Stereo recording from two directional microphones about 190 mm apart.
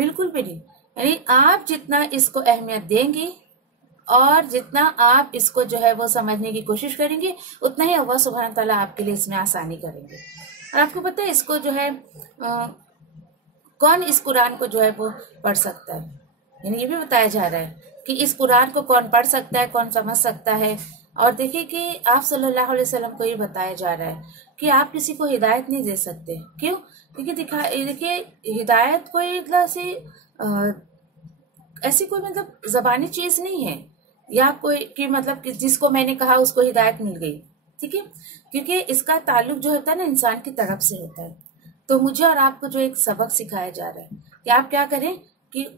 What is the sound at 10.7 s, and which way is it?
Speech, 45° right (ahead or behind).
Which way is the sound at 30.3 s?
40° right (ahead or behind).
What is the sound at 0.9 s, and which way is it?
A woman's voice, 40° right (ahead or behind).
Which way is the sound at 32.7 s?
40° right (ahead or behind).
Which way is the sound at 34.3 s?
45° right (ahead or behind).